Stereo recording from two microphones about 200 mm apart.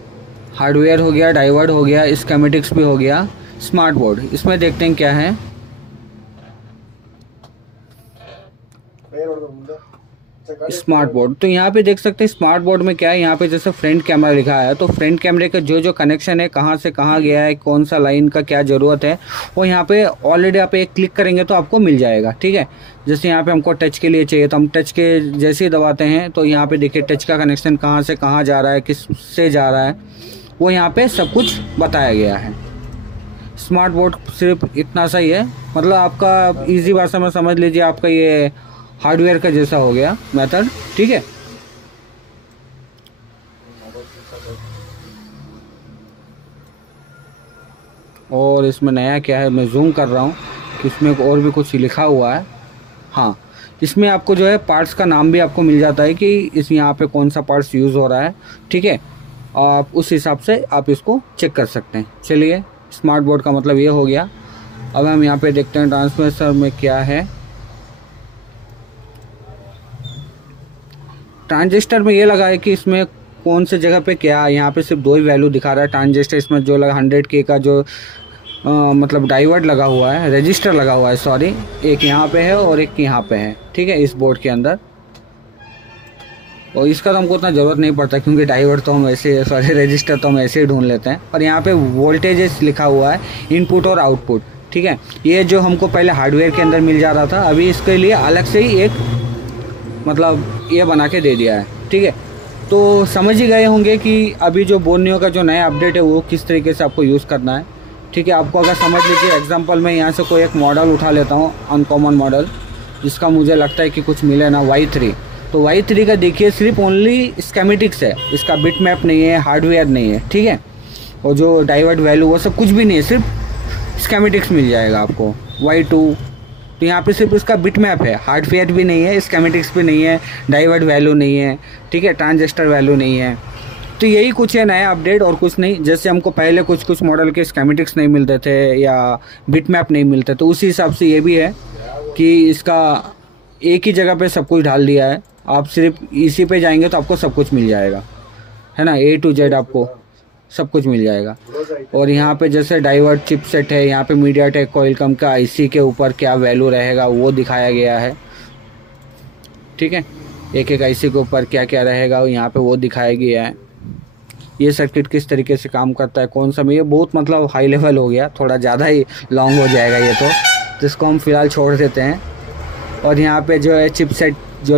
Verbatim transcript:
Hardware हो गया, डाइवर्ड हो गया, स्कीमेटिक्स भी हो गया, स्मार्ट बोर्ड। इसमें देखते हैं क्या है। स्मार्ट बोर्ड, तो यहाँ पे देख सकते हैं स्मार्ट बोर्ड में क्या है। यहाँ पे जैसे फ्रंट कैमरा लिखा है, तो फ्रंट कैमरे का जो जो कनेक्शन है, कहाँ से कहाँ गया है, कौन सा लाइन का क्या ज़रूरत है, वो यहाँ पे ऑलरेडी आप एक क्लिक करेंगे तो आपको मिल जाएगा। ठीक है, जैसे यहाँ पे हमको टच के लिए चाहिए तो हम टच के जैसे ही दबाते हैं तो यहाँ पे देखिए टच का कनेक्शन कहाँ से कहाँ जा रहा है, किस से जा रहा है, वो यहाँ पे सब कुछ बताया गया है। स्मार्ट बोर्ड सिर्फ इतना सा ही है, मतलब आपका ईजी भाषा में समझ लीजिए, आपका ये हार्डवेयर का जैसा हो गया मेथड। ठीक है, और इसमें नया क्या है, मैं जूम कर रहा हूँ कि इसमें और भी कुछ लिखा हुआ है। हाँ, इसमें आपको जो है पार्ट्स का नाम भी आपको मिल जाता है कि इस यहाँ पे कौन सा पार्ट्स यूज़ हो रहा है। ठीक है, आप उस हिसाब से आप इसको चेक कर सकते हैं। चलिए, स्मार्ट बोर्ड का मतलब ये हो गया। अब हम यहाँ पे देखते हैं ट्रांसमिशन में क्या है। ट्रांजिस्टर में ये लगा है कि इसमें कौन से जगह पे क्या, यहाँ पे सिर्फ दो ही वैल्यू दिखा रहा है। ट्रांजिस्टर इसमें जो लगा हंड्रेड के का जो आ, मतलब डाइवर्ट लगा हुआ है, रजिस्टर लगा हुआ है सॉरी, एक यहाँ पे है और एक यहाँ पे है। ठीक है, इस बोर्ड के अंदर, और इसका तो हमको उतना ज़रूरत नहीं पड़ता क्योंकि डाइवर्ट तो हम ऐसे सॉरी रजिस्टर तो हम ऐसे ही ढूंढ लेते हैं। और यहाँ पे वोल्टेजेस लिखा हुआ है, इनपुट और आउटपुट। ठीक है, ये जो हमको पहले हार्डवेयर के अंदर मिल जा रहा था, अभी इसके लिए अलग से ही एक मतलब ये बना के दे दिया है। ठीक है, तो समझ ही गए होंगे कि अभी जो बोर्नियो का जो नया अपडेट है वो किस तरीके से आपको यूज़ करना है। ठीक है, आपको अगर समझ लीजिए एग्जांपल मैं यहाँ से कोई एक मॉडल उठा लेता हूँ, अनकॉमन मॉडल, जिसका मुझे लगता है कि कुछ मिले ना, वाई थ्री। तो वाई थ्री का देखिए सिर्फ ओनली स्कीमेटिक्स है, इसका बिट मैप नहीं है, हार्डवेयर नहीं है। ठीक है, और जो डाइवर्ट वैल्यू वो सब कुछ भी नहीं है, सिर्फ स्कीमेटिक्स मिल जाएगा आपको। वाई टू, तो यहाँ पे सिर्फ इसका बिट मैप है, हार्डवेयर भी नहीं है, स्कीमेटिक्स भी नहीं है, डाइवर्ट वैल्यू नहीं है। ठीक है, ट्रांजिस्टर वैल्यू नहीं है। तो यही कुछ है नया अपडेट और कुछ नहीं। जैसे हमको पहले कुछ कुछ मॉडल के स्कीमेटिक्स नहीं मिलते थे या बिट मैप नहीं मिलते, तो उसी हिसाब से ये भी है कि इसका एक ही जगह पे सब कुछ डाल दिया है। आप सिर्फ इसी पे जाएंगे तो आपको सब कुछ मिल जाएगा, है ना, ए टू जेड आपको सब कुछ मिल जाएगा। और यहाँ पे जैसे डाइवर्ट चिपसेट है, यहाँ पे मीडियाटेक क्वालकॉम का आईसी के ऊपर क्या वैल्यू रहेगा वो दिखाया गया है। ठीक है, एक एक आईसी के ऊपर क्या क्या रहेगा यहाँ पे वो दिखाया गया है। ये सर्किट किस तरीके से काम करता है, कौन सा में, ये बहुत मतलब हाई लेवल हो गया, थोड़ा ज़्यादा ही लॉन्ग हो जाएगा ये तो, जिसको हम फ़िलहाल छोड़ देते हैं। और यहाँ पे जो है चिपसेट जो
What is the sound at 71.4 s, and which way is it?
Speech, 50° right (ahead or behind).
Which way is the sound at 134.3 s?
45° right (ahead or behind).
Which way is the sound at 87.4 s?
45° right (ahead or behind).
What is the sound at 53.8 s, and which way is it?
Speech, 50° right (ahead or behind).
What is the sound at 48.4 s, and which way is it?
Speech, 45° right (ahead or behind).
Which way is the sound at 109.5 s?
45° right (ahead or behind).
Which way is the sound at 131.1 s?
65° right (ahead or behind).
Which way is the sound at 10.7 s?
45° right (ahead or behind).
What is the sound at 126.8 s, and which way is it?
Speech, 50° right (ahead or behind).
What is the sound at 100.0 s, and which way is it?
Speech, 50° right (ahead or behind).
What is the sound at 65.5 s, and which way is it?
Speech, 50° right (ahead or behind).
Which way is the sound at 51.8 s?
50° right (ahead or behind).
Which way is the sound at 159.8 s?
45° right (ahead or behind).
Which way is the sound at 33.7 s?
50° right (ahead or behind).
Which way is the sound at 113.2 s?
45° right (ahead or behind).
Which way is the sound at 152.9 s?
45° right (ahead or behind).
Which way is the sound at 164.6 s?
50° right (ahead or behind).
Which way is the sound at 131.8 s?
50° right (ahead or behind).